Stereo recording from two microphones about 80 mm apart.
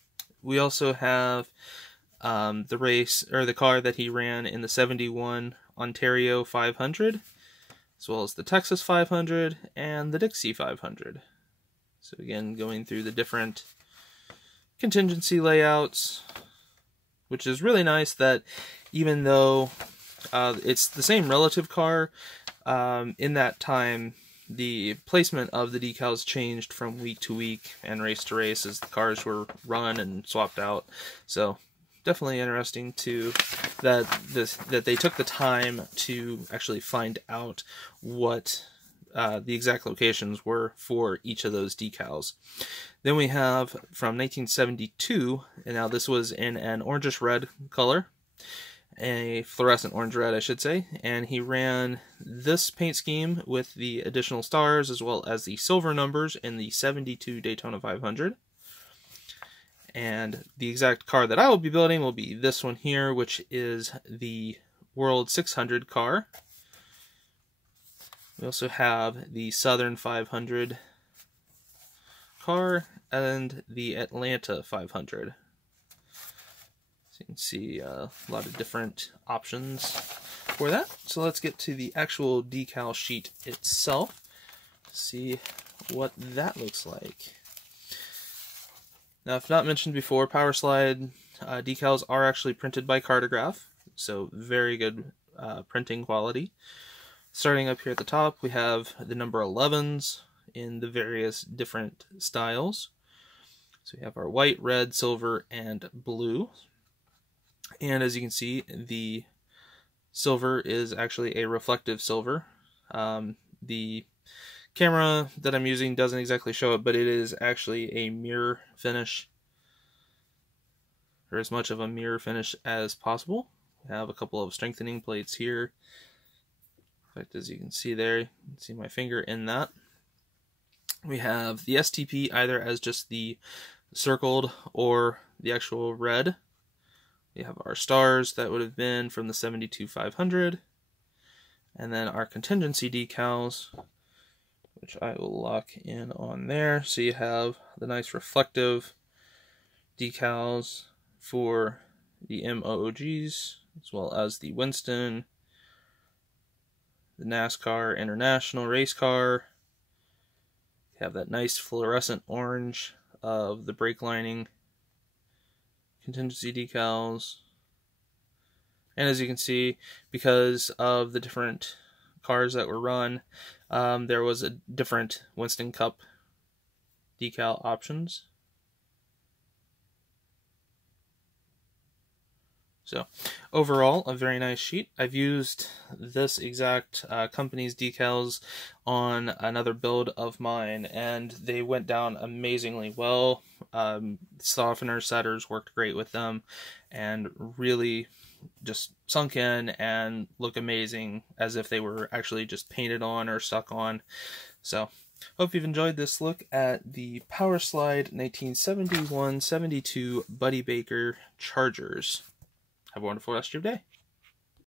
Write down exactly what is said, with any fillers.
We also have um, the race, or the car that he ran in the seventy-one Ontario five hundred, as well as the Texas five hundred and the Dixie five hundred. So again, going through the different contingency layouts, which is really nice that even though uh, it's the same relative car, um, in that time, the placement of the decals changed from week to week and race to race as the cars were run and swapped out. So definitely interesting to that this that they took the time to actually find out what uh, the exact locations were for each of those decals. Then we have from nineteen seventy-two, and now this was in an orangish red color, a fluorescent orange red I should say, and he ran this paint scheme with the additional stars as well as the silver numbers in the seventy-two Daytona five hundred. And the exact car that I will be building will be this one here, which is the World six hundred car. We also have the Southern five hundred car and the Atlanta five hundred. So you can see uh, a lot of different options for that. So let's get to the actual decal sheet itself, see what that looks like. Now, if not mentioned before, Powerslide uh, decals are actually printed by Cartograph, so very good uh, printing quality. Starting up here at the top, we have the number elevens in the various different styles. So we have our white, red, silver, and blue. And as you can see, the silver is actually a reflective silver. Um, the camera that I'm using doesn't exactly show it, but it is actually a mirror finish, or as much of a mirror finish as possible. We have a couple of strengthening plates here. In fact, as you can see there, you can see my finger in that. We have the S T P either as just the circled or the actual red. We have our stars that would have been from the seventy-two five hundred, and then our contingency decals, which I will lock in on there. So you have the nice reflective decals for the M O O Gs, as well as the Winston, the NASCAR International race car. You have that nice fluorescent orange of the brake lining, contingency decals. And as you can see, because of the different cars that were run, Um, there was a different Winston Cup decal options. So overall, a very nice sheet. I've used this exact uh, company's decals on another build of mine, and they went down amazingly well. Um, softener setters worked great with them, and really just sunk in and look amazing as if they were actually just painted on or stuck on. So hope you've enjoyed this look at the Powerslide nineteen seventy-one seventy-two Buddy Baker Chargers. Have a wonderful rest of your day.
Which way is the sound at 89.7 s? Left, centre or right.
Centre.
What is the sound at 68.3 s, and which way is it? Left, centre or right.
Speech, centre.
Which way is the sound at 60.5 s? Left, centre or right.
Centre.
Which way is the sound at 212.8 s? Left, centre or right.
Centre.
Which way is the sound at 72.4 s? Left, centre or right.
Centre.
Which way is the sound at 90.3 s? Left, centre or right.
Centre.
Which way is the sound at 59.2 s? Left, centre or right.
Centre.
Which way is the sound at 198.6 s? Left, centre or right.
Centre.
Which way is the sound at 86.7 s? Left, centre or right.
Left.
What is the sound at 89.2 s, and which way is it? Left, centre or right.
Speech, centre.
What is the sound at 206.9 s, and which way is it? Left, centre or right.
Speech, centre.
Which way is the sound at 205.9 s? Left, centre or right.
Left.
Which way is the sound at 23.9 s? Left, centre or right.
Centre.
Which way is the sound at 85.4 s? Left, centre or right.
Centre.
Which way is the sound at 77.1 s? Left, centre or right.
Centre.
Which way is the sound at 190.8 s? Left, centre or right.
Centre.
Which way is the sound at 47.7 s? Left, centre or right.
Centre.